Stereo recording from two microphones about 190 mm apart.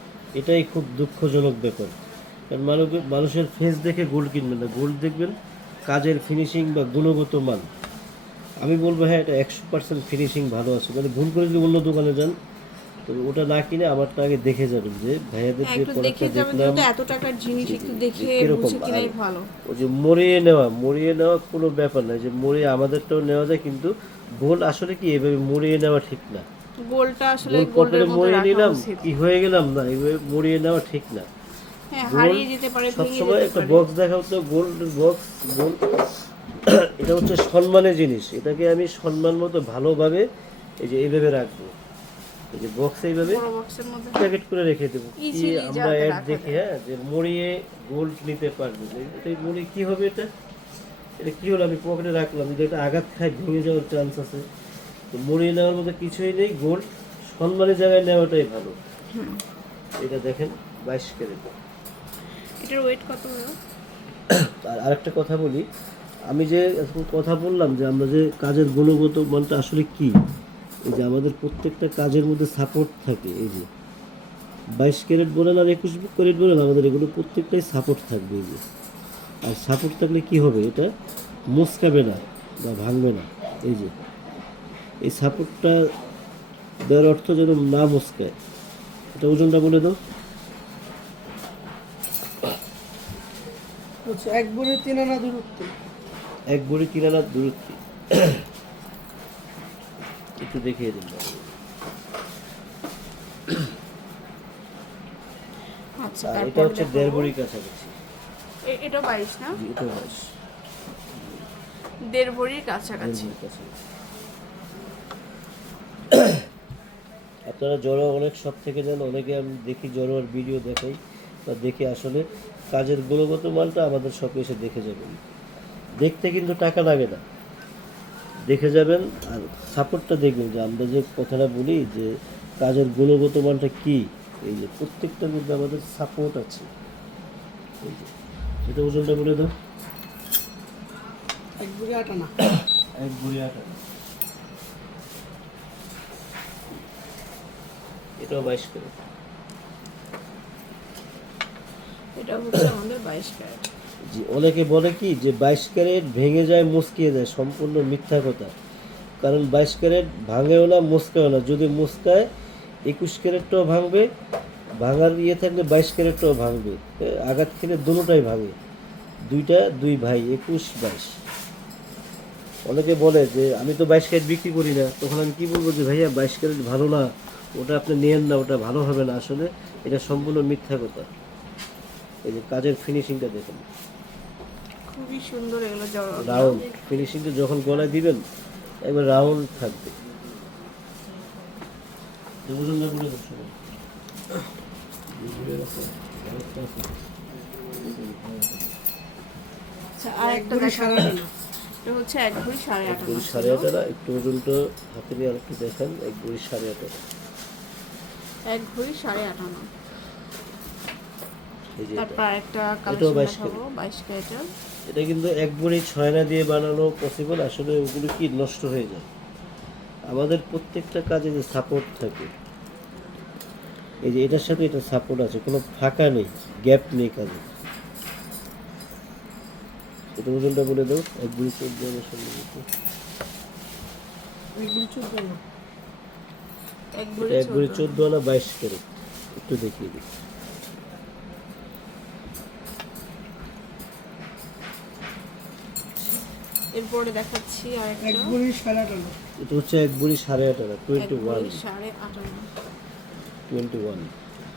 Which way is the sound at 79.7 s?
40° right (ahead or behind).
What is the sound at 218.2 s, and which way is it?
Speech, 5° left (ahead or behind).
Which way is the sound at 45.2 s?
20° left (ahead or behind).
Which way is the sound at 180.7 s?
5° left (ahead or behind).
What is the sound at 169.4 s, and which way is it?
Speech, 30° right (ahead or behind).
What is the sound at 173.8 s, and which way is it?
Speech, 5° right (ahead or behind).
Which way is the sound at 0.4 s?
40° right (ahead or behind).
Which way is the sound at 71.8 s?
40° right (ahead or behind).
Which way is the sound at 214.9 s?
Centre (ahead or behind).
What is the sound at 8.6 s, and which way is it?
Speech, 40° right (ahead or behind).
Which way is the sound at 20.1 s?
Centre (ahead or behind).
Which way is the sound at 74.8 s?
40° right (ahead or behind).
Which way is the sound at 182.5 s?
10° left (ahead or behind).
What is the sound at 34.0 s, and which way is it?
Speech, 10° right (ahead or behind).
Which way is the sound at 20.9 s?
10° right (ahead or behind).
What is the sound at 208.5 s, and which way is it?
A woman's voice, 25° left (ahead or behind).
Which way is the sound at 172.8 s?
20° right (ahead or behind).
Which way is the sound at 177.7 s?
5° left (ahead or behind).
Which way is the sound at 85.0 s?
40° right (ahead or behind).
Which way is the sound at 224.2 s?
35° right (ahead or behind).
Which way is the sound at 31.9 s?
30° left (ahead or behind).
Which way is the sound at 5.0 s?
5° left (ahead or behind).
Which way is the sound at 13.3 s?
40° right (ahead or behind).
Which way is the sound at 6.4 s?
35° right (ahead or behind).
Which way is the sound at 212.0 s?
30° left (ahead or behind).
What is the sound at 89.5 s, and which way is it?
Speech, 35° right (ahead or behind).